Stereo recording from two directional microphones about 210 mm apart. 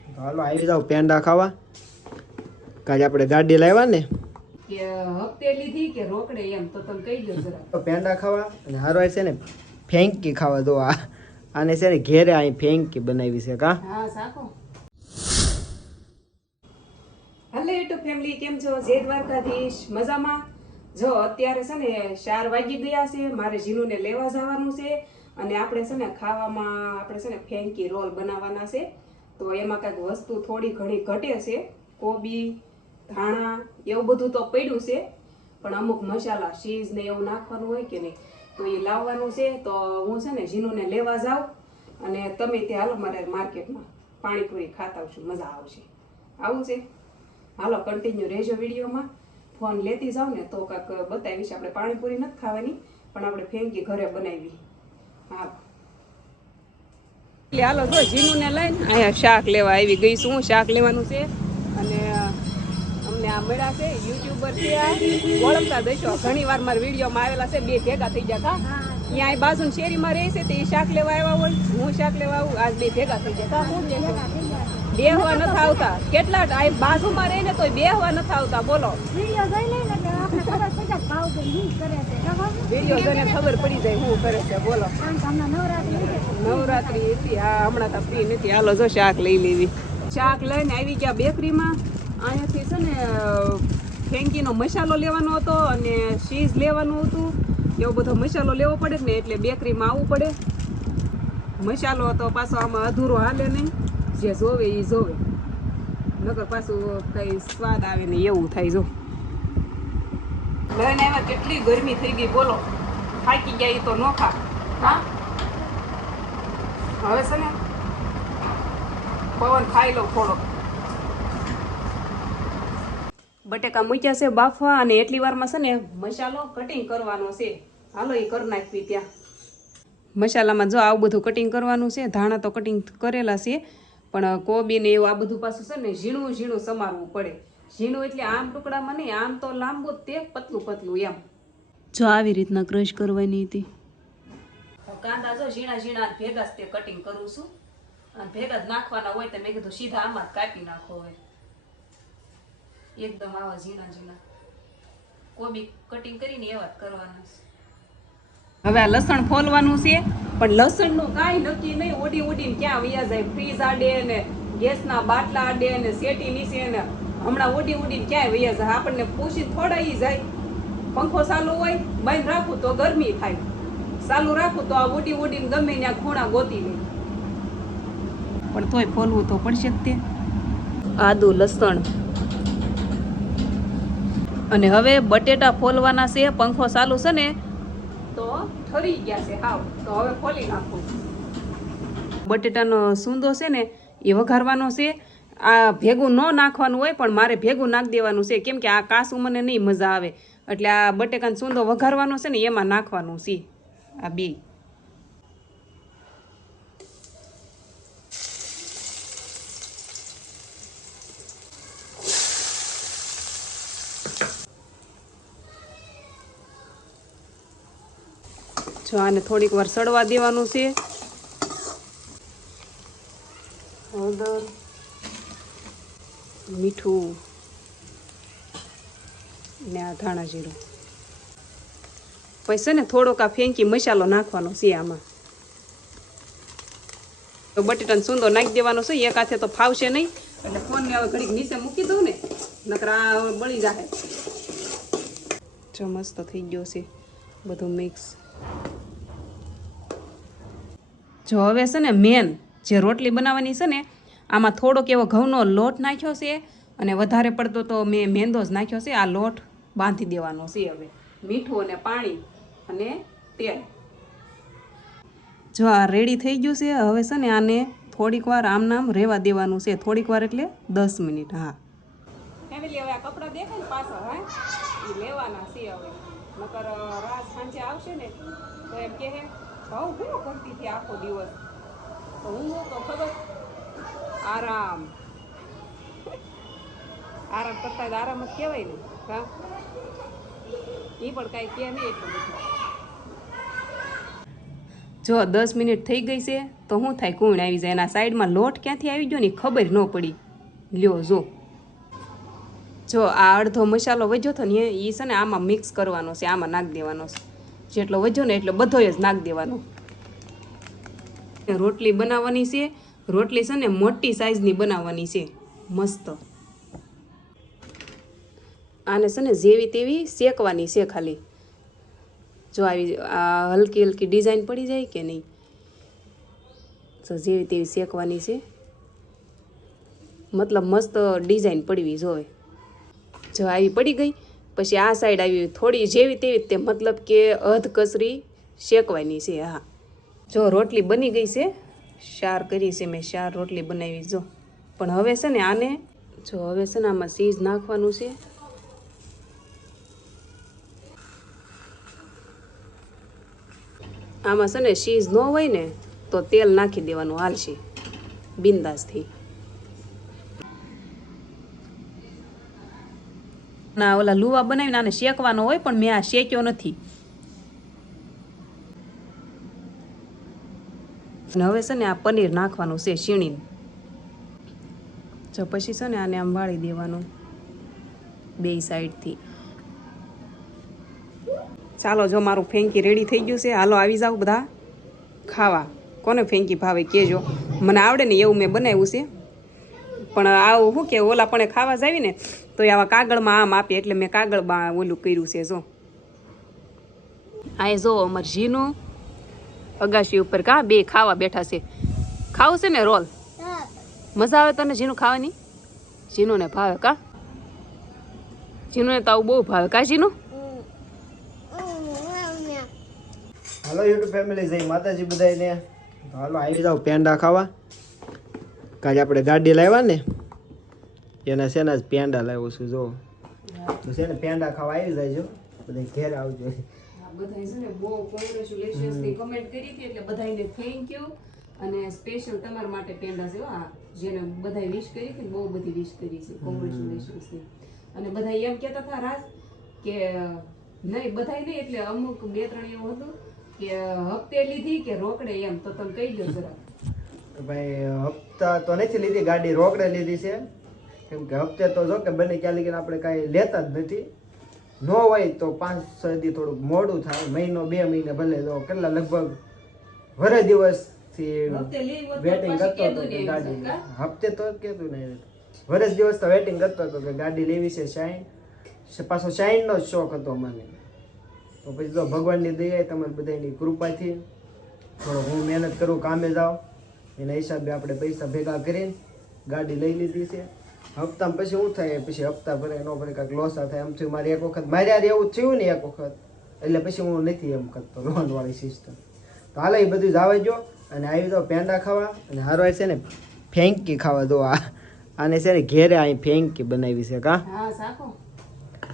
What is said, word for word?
હાલો આવી જાવ પેંડા ખાવા. કાલે આપણે ગાડી લાવ્યા ને કે હપ્તે લીધી કે રોકડે એમ તો તમે કહી દો જરા. પેંડા ખાવા અને હારો છે ને ફેંકી ખાવા. તો આ આને છે ને ઘેરે અહીં ફેંકી બનાવી છે કા. હા સાકો. હેલો યુટ્યુબ ફેમિલી, કેમ છો? જય દ્વારકાધીશ. મજામાં? જો અત્યારે છે ને ચાર વાગી ગયા છે, મારે જીનુને લેવા જવાનું છે અને આપણે છે ને ખાવામાં આપણે છે ને ફેંકી રોલ બનાવવાના છે. તો એમાં કાંઈક વસ્તુ થોડી ઘણી ઘટે છે, કોબી, ધાણા એવું બધું તો પડ્યું છે, પણ અમુક મસાલા ચીઝ ને એવું નાખવાનું હોય કે નહીં, તો એ લાવવાનું છે. તો હું છે ને જીનુને લેવા જાઉં અને તમે ત્યાં હાલો મારે માર્કેટમાં પાણીપુરી ખાતા આવશું, મજા આવશે. આવું છે? હાલો કન્ટિન્યુ રહેજો વિડીયોમાં. ફોન લેતી જાવ ને તો કાંઈક બતાવીશ. આપણે પાણીપુરી નથી ખાવાની, પણ આપણે ફેંકી ઘરે બનાવી. હા હાલો જો જીનુને લઈને અહીંયા શાક લેવા આવી ગઈ છું. શાક લેવાનું છે અને અમને આ મળ્યા છે યુટ્યુબર છે, આ ઓળખતા દઈશો, ઘણી વાર મારા વિડીયોમાં આવેલા છે. બે ભેગા થઈ ગયા હતા, અહીંયા બાજુ શેરીમાં રહે છે, તે શાક લેવા આવ્યા હોય, હું શાક લેવા આવું, આજ બે ભેગા થઈ ગયા. શું કે બેહવા નથી આવતા? કેટલા ટાઈમ બાજુમાં રહીને તો બેહવા નથી આવતા. બોલો, વિડીયો જોઈને ખબર પડી જાય શું કરે છે. બોલો, નવરાત્રી હતી. હા હમણાં તો ફ્રી નથી. હાલો જો શાક લઈ લેવી. શાક લઈને આવી ગયા બેકરીમાં. અહીંયાથી છે ને ફેંકીનો મસાલો લેવાનો હતો અને ચીઝ લેવાનું હતું. એવો બધો મસાલો લેવો પડે ને, એટલે બેકરીમાં આવવું પડે. મસાલો તો પાછો આમાં અધૂરો હાલે નહીં, જે જોવે એ જોવે, નકર પાછું કઈ સ્વાદ આવે ને એવું થાય. જો લઈને આવ્યા, કેટલી ગરમી થઈ ગઈ. બોલો, થાકી ગયા એ તો નોખા. હા હવે છે ને પવન ખાઈ લો થોડો. બટેકા મૂક્યા છે બાફવા અને એટલી વારમાં છે ને મસાલો કટિંગ કરવાનો છે. હાલો એ કરી નાખવી. ત્યાં મસાલામાં જો આવું બધું કટિંગ કરવાનું છે. ધાણા તો કટિંગ કરેલા છે, પણ કોબી ને એવું આ બધું પાછું છે ને ઝીણું ઝીણું સમારવું પડે. ઝીણું એટલે આમ ટુકડામાં નહીં, આમ તો લાંબુ તે પતલું પતલું એમ. જો આવી રીતના ક્રશ કરવાની હતી. કાંદા જો ઝીણા ઝીણા ભેગા જ તે કટિંગ કરું છું, અને ભેગા જ નાખવાના હોય તો મેં કીધું સીધા આમાં જ કાપી નાખો. હોય એકદમ આવા ઝીણા ઝીણા કોબી કટિંગ કરીને એવા જ કરવાના છે. હવે આ લસણ ફોલવાનું છે, પણ લસણનું કાંઈ નક્કી નહીં. ઓડી ઓડીને ક્યાં વયા જાય, ફ્રીજ આડે ને ગેસના બાટલા આડે ને સેટી નીચે ને હમણાં ઓડી ઓડીને ક્યાંય વયા જાય. આપણને પૂછી થોડાઈ જાય. પંખો ચાલુ હોય, બંધ રાખું તો ગરમી થાય, ચાલુ રાખું તો આ ઓડી ઓડીને ગમે ત્યાં ખૂણા ગોતી લે. પણ તોય ફોલવું તો પડશે જ તે. આદુ લસણ અને હવે બટેટા ફોલવાના છે. પંખો ચાલુ છે ને તો ઠરી ગયા છે હાવ, તો હવે ફોલી નાખું. બટેટાનો સૂંદો છે ને એ વઘારવાનો છે. આ ભેગું ન નાખવાનું હોય, પણ મારે ભેગું નાખી દેવાનું છે, કેમ કે આ કાસું મને નહીં મજા આવે. એટલે આ બટેકાનો સૂંદો વઘારવાનો છે ને એમાં નાખવાનું છે આ બે. જો આને થોડીક વાર સડવા દેવાનું છે. હળદર, મીઠું ને આ ધાણા જીરું. પછી ને થોડોક આ ફેંકી મસાલો નાખવાનો છે આમાં. તો બટેટાનો સૂંદો નાખી દેવાનો છે. એક હાથે તો ફાવશે નહીં, એટલે ફોનને હવે ઘડીક નીચે મૂકી દઉં ને, નકર આ બળી જાય. જો મસ્ત થઈ ગયો છે બધું મિક્સ. જો હવે છે ને મેન જે રોટલી બનાવવાની છે ને, આમાં થોડોક એવો ઘઉંનો લોટ નાખ્યો છે અને વધારે પડતો તો મેં મેંદો જ નાખ્યો છે. આ લોટ બાંધી દેવાનો છે. હવે મીઠું અને પાણી અને તેલ. જો આ રેડી થઈ ગયું છે। હવે છે ને આને થોડીક વાર આમ નામ રહેવા દેવાનું છે, થોડીક વાર એટલે દસ મિનિટ। હા ફેમિલી હવે આ કપડા દેખાય ને પાછા હા એ લેવાના છે હવે, નકર રાત સાંજે આવશે ને તો એમ કહે ભાવ હું કરતી હતી આખો દિવસ, તો હું તો ખબર આરામ આરામ કરતા જ આરામ જ કહેવાય ને। હા એ પણ કાંઈ કહે નહીં એટલું બધું। જો દસ મિનિટ થઈ ગઈ છે તો શું થાય કુણ આવી જાય, એના સાઈડમાં લોટ ક્યાંથી આવી ગયો ને ખબર ન પડી। લ્યો જો જો આ અડધો મસાલો વધ્યો હતો ને એ છે ને આમાં મિક્સ કરવાનો છે, આમાં નાખી દેવાનો છે, જેટલો વધ્યો ને એટલો બધો જ નાખી દેવાનો। રોટલી બનાવવાની છે, રોટલી છે ને મોટી સાઈઝની બનાવવાની છે મસ્ત। આને છે ને જેવી તેવી શેકવાની છે ખાલી, જો આવી આ હલકી હલકી ડિઝાઇન પડી જાય કે નહીં, તો જેવી તેવી શેકવાની છે, મતલબ મસ્ત ડિઝાઇન પડવી જોવે। જો આવી પડી ગઈ પછી આ સાઈડ આવી થોડી જેવી તેવી તે મતલબ કે અધ કસરી શેકવાની છે। હા જો રોટલી બની ગઈ છે, શાર કરી છે મેં, શાર રોટલી બનાવી જો। પણ હવે છે ને આને જો હવે છે ને આમાં ચીઝ નાખવાનું છે, આમાં છે ને ચીઝ ન હોય ને તો તેલ નાખી દેવાનું હાલશે બિંદાસથી। ના ઓલા લુવા બનાવીને આને શેકવાનો હોય પણ મેં આ શેક્યો નથી। અને હવે છે ને આ પનીર નાખવાનું છે સીણીને, જો પછી છે ને આને આમ વાળી દેવાનું બે સાઈડથી। ચાલો જો મારું ફેંકી રેડી થઈ ગયું છે, હાલો આવી જાવ બધા ખાવા। કોને ફેંકી ભાવે કહેજો, મને આવડે ને એવું મેં બનાવ્યું છે, પણ આવું શું કે ઓલા પણ ખાવા જાવી ને તો આવા કાગળમાં આમ આપે એટલે મેં કાગળમાં ઓલું કર્યું છે। જો આ જો અમાર જીનું અગાશી ઉપર કા બે ખાવા બેઠા છે, ખાવું છે ને રોલ, મજા આવે તને જીનું ખાવાની? જીનું ને ભાવે કા, જીનું ને તો આવું બહુ ભાવે કા જીનું? હાલો યુટ્યુબ ફેમિલી જય માતાજી બધાને, તો હાલો આવી જાવ પેંડા ખાવા। કાલે આપણે ગાડી લાવ્યા ને એના શેના જ પેંડા લાવ્યો છું જો, તો છે ને પેંડા ખાવા આવી જાય જો, બધા ઘેર આવજો। બધાય છે ને બહુ કોંગ્રેચ્યુલેશન્સ ની કમેન્ટ કરી હતી એટલે બધાયને થેન્ક યુ, અને સ્પેશિયલ તમારા માટે પેંડા છે હા, જેને બધાય વિશ કરી હતી બહુ બધી વિશ કરી છે કોંગ્રેચ્યુલેશન્સ ની। અને બધા એમ કહેતા હતા રાજ કે નહીં બધાય નહીં એટલે અમુક બે ત્રણ એવું હતું કે હપ્તે લીધી કે રોકડે, એમ તો તમે કહી દો જરા। ભાઈ હપ્તા તો નથી લીધી, ગાડી રોકડે લીધી છે, કેમ કે હપ્તે તો જો કે બને ક્યાં લગીને આપણે કાંઈ લેતા જ નથી, ન હોય તો પાંચ છ દી થોડુંક મોડું થાય, મહિનો બે મહિને ભલે તો કેટલા લગભગ વરે દિવસથી વેટિંગ કરતો હતો કે ગાડી, હપ્તે તો કહેતું નહીં, વરસ દિવસ તો વેટિંગ કરતો હતો કે ગાડી લેવી છે શાઇન, પાછો શાઇનનો જ શોખ હતો મને। તો પછી તો ભગવાનની દયા તમારી બધાની કૃપાથી થોડો હું મહેનત કરું, કામે જાઉં, એના હિસાબે આપણે પૈસા ભેગા કરીને ગાડી લઈ લીધી છે। હપ્તામાં પછી શું થાય, પછી હપ્તા ભરે ન ભરે કાંઈક લોસા થાય, એમ થયું મારે એક વખત મારે યાર એવું થયું ને એક વખત, એટલે પછી હું નથી એમ કરતો લોનવાળી સિસ્ટમ। તો હાલ એ બધું જ આવે જો, અને આવી જાઓ પેંડા ખાવા, અને હારો છે ને ફેંકી ખાવા દો, આ આને છે ને ઘેરે અહીં ફેંકી બનાવી છે કા? હા સાકો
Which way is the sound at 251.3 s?
5° left (ahead or behind).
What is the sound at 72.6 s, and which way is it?
Speech, 5° right (ahead or behind).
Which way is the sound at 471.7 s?
5° left (ahead or behind).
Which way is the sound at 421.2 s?
5° right (ahead or behind).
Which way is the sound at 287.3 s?
5° right (ahead or behind).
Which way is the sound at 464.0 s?
5° left (ahead or behind).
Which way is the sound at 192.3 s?
5° left (ahead or behind).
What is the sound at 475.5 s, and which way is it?
A man's voice, centre (ahead or behind).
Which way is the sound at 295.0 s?
5° left (ahead or behind).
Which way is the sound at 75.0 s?
5° right (ahead or behind).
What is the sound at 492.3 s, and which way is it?
Speech, 20° left (ahead or behind).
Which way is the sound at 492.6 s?
5° right (ahead or behind).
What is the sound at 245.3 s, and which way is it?
Speech, 5° left (ahead or behind).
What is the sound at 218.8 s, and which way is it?
Speech, 10° left (ahead or behind).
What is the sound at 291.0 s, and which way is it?
Speech, centre (ahead or behind).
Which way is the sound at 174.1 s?
Centre (ahead or behind).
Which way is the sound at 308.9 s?
Centre (ahead or behind).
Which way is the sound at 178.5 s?
5° left (ahead or behind).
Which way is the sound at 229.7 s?
5° left (ahead or behind).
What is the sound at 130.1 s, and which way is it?
Speech, 5° left (ahead or behind).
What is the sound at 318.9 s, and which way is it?
A woman's voice, 5° left (ahead or behind).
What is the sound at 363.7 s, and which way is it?
A woman's voice, 5° left (ahead or behind).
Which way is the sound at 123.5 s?
10° left (ahead or behind).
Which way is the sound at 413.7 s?
Centre (ahead or behind).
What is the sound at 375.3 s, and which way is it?
A woman's voice, 5° left (ahead or behind).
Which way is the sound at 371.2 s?
Centre (ahead or behind).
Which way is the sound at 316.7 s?
15° left (ahead or behind).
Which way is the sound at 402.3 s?
5° left (ahead or behind).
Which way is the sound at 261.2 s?
25° left (ahead or behind).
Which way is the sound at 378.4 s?
10° left (ahead or behind).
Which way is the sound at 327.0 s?
10° left (ahead or behind).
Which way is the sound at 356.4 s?
Centre (ahead or behind).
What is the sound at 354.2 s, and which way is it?
A woman's voice, centre (ahead or behind).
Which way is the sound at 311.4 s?
Centre (ahead or behind).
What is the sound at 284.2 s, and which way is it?
A woman's voice, centre (ahead or behind).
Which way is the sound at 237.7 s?
Centre (ahead or behind).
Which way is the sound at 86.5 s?
10° right (ahead or behind).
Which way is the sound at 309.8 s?
5° right (ahead or behind).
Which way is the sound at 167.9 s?
Centre (ahead or behind).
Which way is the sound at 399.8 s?
10° left (ahead or behind).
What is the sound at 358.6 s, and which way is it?
A woman's voice, centre (ahead or behind).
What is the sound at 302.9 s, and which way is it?
Speech, centre (ahead or behind).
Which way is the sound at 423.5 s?
5° right (ahead or behind).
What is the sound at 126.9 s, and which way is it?
Speech, 5° right (ahead or behind).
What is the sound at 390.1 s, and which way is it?
A woman's voice, 10° left (ahead or behind).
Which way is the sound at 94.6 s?
Centre (ahead or behind).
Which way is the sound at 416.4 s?
15° left (ahead or behind).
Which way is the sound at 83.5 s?
10° right (ahead or behind).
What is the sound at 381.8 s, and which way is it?
A woman's voice, 10° left (ahead or behind).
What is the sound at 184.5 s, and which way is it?
Speech, 5° left (ahead or behind).